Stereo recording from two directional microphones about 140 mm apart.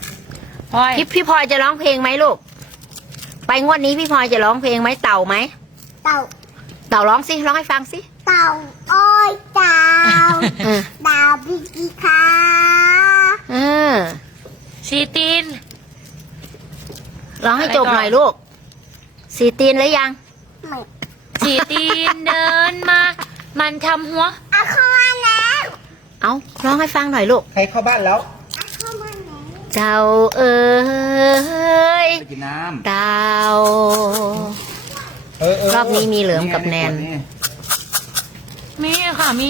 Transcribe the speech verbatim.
พี่พี่พลอยจะร้องเพลงไหมลูกไปงวดนี้พี่พลอยจะร้องเพลงไหมเต่าไหมเต่าเต่าร้องสิร้องให้ฟังสิเต่าโอ้ยเต่าเต่าพี่กีขาเออสีตีนร้องให้จบหน่อยลูกสีตีนแล้วยังสีตีนเดินมามันทำหัวเอาเข้าบ้านแล้วเอาร้องให้ฟังหน่อยลูกใครเข้าบ้านแล้วเข้าบ้านแล้วเต่าเอ้ยกินน้ำเต่ารอบนี้มีเหลือมกับแนนมีค่ะมี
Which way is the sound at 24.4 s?
20° left (ahead or behind).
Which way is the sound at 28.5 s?
10° right (ahead or behind).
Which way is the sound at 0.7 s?
Centre (ahead or behind).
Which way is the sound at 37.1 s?
15° left (ahead or behind).